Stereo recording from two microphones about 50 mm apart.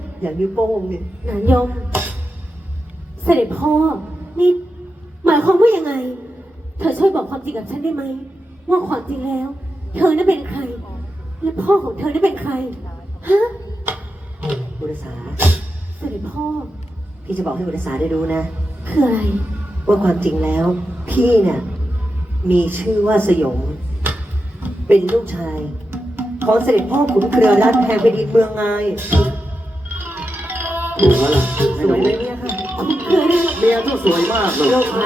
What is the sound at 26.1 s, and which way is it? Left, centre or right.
Speech, right.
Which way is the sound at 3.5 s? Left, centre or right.
Right.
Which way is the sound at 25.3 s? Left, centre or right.
Right.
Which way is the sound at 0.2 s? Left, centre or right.
Right.